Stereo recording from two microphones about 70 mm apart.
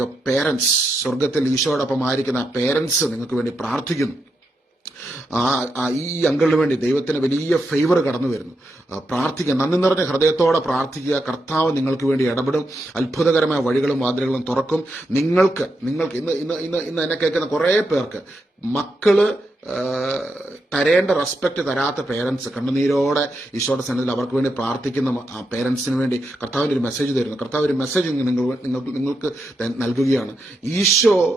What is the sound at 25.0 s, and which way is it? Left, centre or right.
Speech, centre.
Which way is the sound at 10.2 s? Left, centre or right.
Left.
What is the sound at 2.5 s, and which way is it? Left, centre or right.
Speech, centre.